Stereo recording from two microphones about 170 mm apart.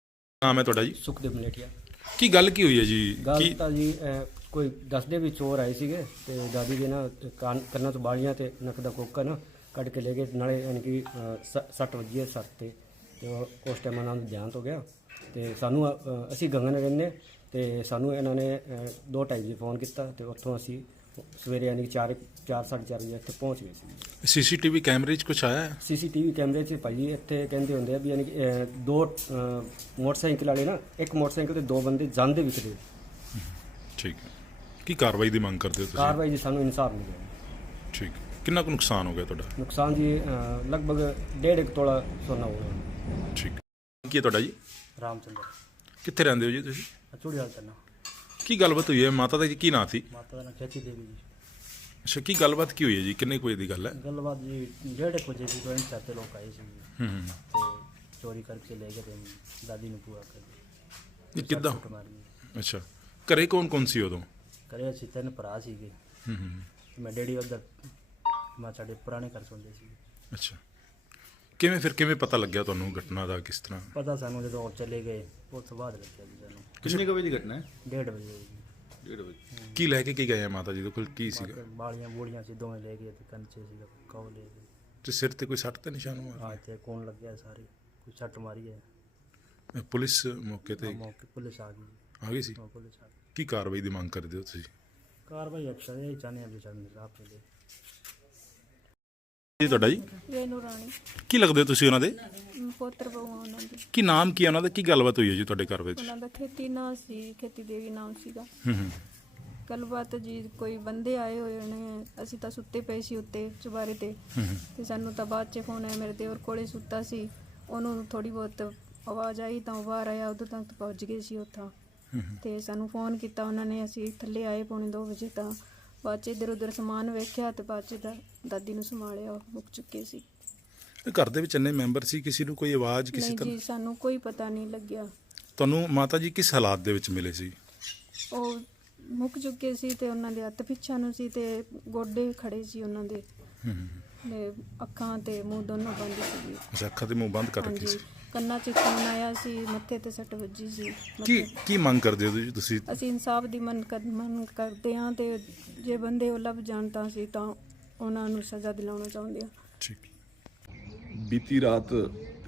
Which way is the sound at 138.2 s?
10° right (ahead or behind).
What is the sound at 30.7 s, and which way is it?
Speech, 45° right (ahead or behind).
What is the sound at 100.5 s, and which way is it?
A man's voice, 25° right (ahead or behind).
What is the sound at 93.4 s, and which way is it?
A man's voice, 20° right (ahead or behind).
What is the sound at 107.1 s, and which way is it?
Speech, 40° right (ahead or behind).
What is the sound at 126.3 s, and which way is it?
Speech, 25° right (ahead or behind).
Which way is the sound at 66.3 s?
5° right (ahead or behind).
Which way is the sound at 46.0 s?
10° right (ahead or behind).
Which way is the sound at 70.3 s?
10° right (ahead or behind).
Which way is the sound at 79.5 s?
15° right (ahead or behind).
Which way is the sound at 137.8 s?
20° right (ahead or behind).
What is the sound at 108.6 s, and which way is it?
Speech, 10° right (ahead or behind).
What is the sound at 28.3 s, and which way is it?
Speech, 40° right (ahead or behind).